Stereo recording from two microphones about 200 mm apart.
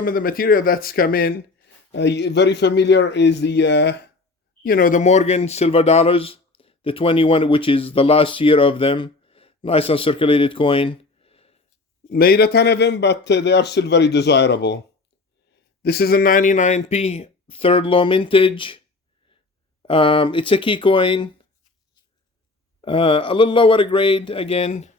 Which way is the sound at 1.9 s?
60° left (ahead or behind).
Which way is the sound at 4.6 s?
45° left (ahead or behind).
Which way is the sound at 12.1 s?
50° left (ahead or behind).